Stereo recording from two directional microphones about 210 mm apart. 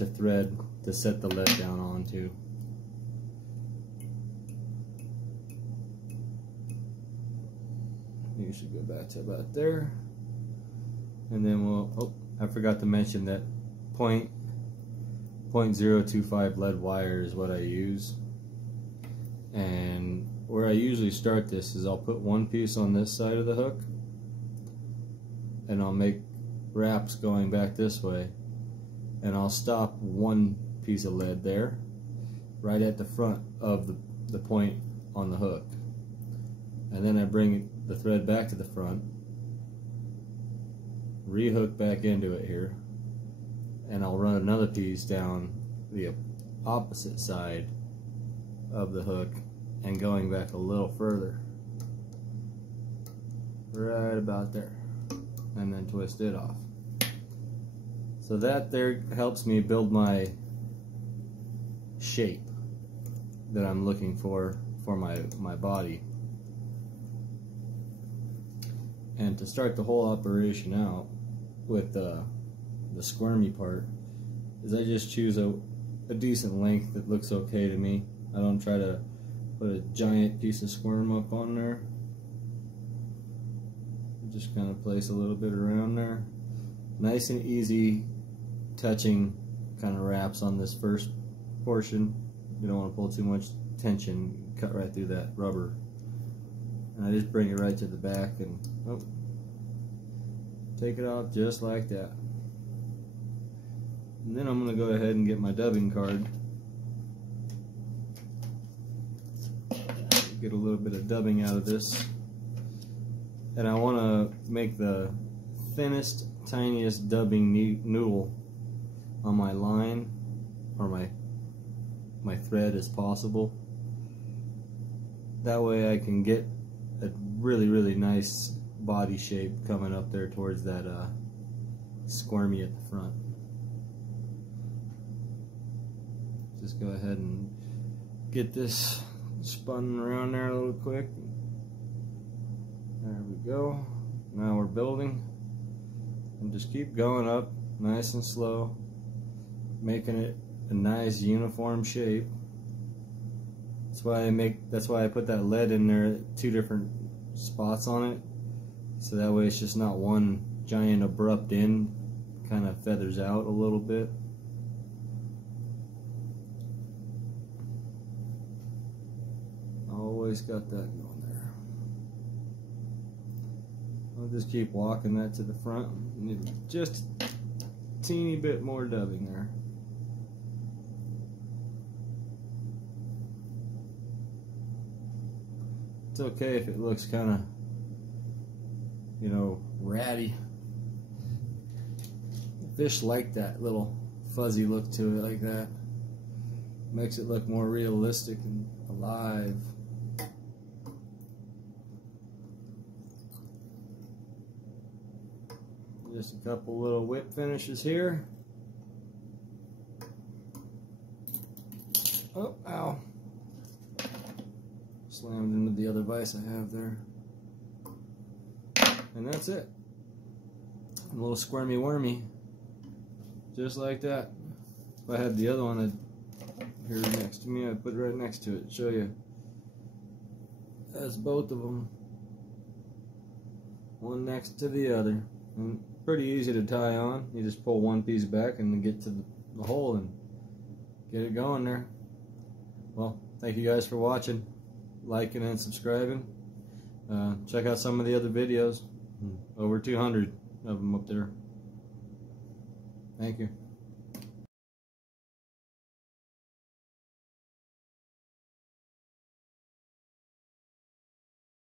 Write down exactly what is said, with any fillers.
the thread to set the lead down onto. You should go back to about there, and then we'll, oh, I forgot to mention that point point zero two five lead wire is what I use. And where I usually start this is I'll put one piece on this side of the hook, and I'll make wraps going back this way, and I'll stop one piece of lead there right at the front of the, the point on the hook, and then I bring the thread back to the front, rehook back into it here, and I'll run another piece down the opposite side of the hook and going back a little further, right about there, and then twist it off. So that there helps me build my shape that I'm looking for for my, my body. And to start the whole operation out with uh, the squirmy part is I just choose a, a decent length that looks okay to me. I don't try to put a giant piece of squirm up on there. Just kind of place a little bit around there. Nice and easy touching kind of wraps on this first portion. You don't want to pull too much tension, cut right through that rubber. And I just bring it right to the back and oh, take it off just like that. And then I'm going to go ahead and get my dubbing card. Get a little bit of dubbing out of this. And I want to make the thinnest, tiniest dubbing noodle on my line or my my thread as possible. That way I can get a really, really nice body shape coming up there towards that uh, squirmy at the front. Just go ahead and get this spun around there a little quick. There we go. Now we're building. And just keep going up nice and slow, making it a nice uniform shape. That's why I make that's why I put that lead in there at two different spots on it. So that way it's just not one giant abrupt end, kind of feathers out a little bit. Always got that going there. I'll just keep walking that to the front. Need just a teeny bit more dubbing there. It's okay if it looks kind of, you know, ratty. Fish like that little fuzzy look to it like that. Makes it look more realistic and alive. Just a couple little whip finishes here. Oh, ow. Slammed into the other vise I have there. And that's it. A little squirmy wormy. Just like that. If I had the other one here next to me, I'd put it right next to it. Show you. That's both of them. One next to the other. And pretty easy to tie on. You just pull one piece back and then get to the, the hole and get it going there. Well, thank you guys for watching, liking and subscribing. Uh, check out some of the other videos. Over two hundred of them up there. Thank you.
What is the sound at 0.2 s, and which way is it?
Speech, 20° left (ahead or behind).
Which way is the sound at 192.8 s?
20° left (ahead or behind).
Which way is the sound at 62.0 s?
15° left (ahead or behind).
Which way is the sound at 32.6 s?
20° left (ahead or behind).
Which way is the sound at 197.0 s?
20° left (ahead or behind).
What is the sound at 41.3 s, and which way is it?
Speech, 25° left (ahead or behind).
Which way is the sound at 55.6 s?
10° left (ahead or behind).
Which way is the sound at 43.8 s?
15° left (ahead or behind).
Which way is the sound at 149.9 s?
10° left (ahead or behind).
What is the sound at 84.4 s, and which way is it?
Speech, 25° left (ahead or behind).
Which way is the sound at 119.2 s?
10° left (ahead or behind).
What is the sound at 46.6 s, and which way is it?
Speech, 15° left (ahead or behind).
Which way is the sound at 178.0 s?
15° left (ahead or behind).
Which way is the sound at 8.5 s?
15° left (ahead or behind).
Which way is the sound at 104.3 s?
Centre (ahead or behind).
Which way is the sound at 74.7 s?
25° left (ahead or behind).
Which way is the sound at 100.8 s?
15° left (ahead or behind).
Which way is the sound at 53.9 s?
10° left (ahead or behind).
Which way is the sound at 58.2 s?
10° left (ahead or behind).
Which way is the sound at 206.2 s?
15° left (ahead or behind).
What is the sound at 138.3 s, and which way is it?
Speech, centre (ahead or behind).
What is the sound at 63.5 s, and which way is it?
Speech, 10° left (ahead or behind).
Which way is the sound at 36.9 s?
20° left (ahead or behind).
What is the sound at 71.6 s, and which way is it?
Speech, 25° left (ahead or behind).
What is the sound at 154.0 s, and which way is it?
Speech, 10° left (ahead or behind).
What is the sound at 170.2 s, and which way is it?
Speech, 10° left (ahead or behind).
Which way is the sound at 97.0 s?
10° left (ahead or behind).